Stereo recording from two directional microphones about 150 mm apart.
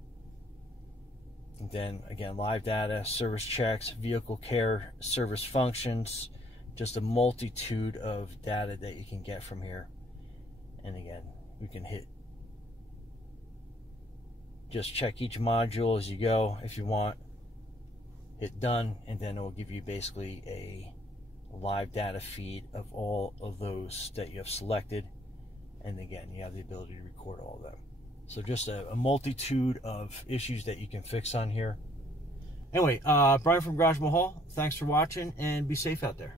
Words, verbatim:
And then again, live data, service checks, vehicle care, service functions, just a multitude of data that you can get from here. And again, we can hit just check each module as you go if you want. Hit done, and then it will give you basically a live data feed of all of those that you have selected. And again, you have the ability to record all of them. So just a, a multitude of issues that you can fix on here. Anyway, uh, Brian from Garage Mahal, thanks for watching, and be safe out there.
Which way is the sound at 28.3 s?
45° left (ahead or behind).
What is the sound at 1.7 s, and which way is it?
Speech, 35° left (ahead or behind).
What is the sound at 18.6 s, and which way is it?
Speech, 45° left (ahead or behind).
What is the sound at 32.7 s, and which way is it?
Speech, 20° left (ahead or behind).